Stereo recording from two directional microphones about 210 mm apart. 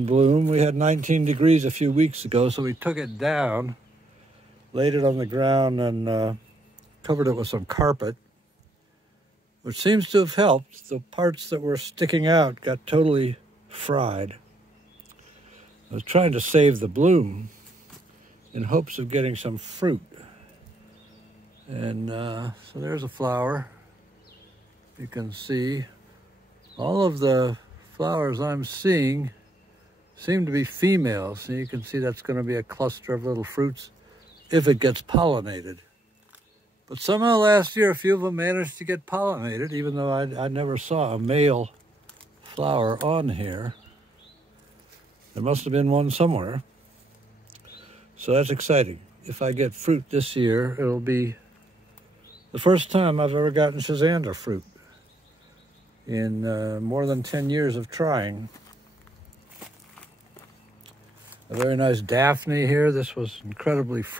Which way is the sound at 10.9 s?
30° right (ahead or behind).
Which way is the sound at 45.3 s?
30° right (ahead or behind).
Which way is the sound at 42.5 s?
25° right (ahead or behind).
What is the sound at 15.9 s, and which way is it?
Speech, 30° right (ahead or behind).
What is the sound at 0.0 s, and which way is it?
Speech, 30° right (ahead or behind).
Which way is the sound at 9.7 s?
20° right (ahead or behind).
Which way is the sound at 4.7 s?
20° right (ahead or behind).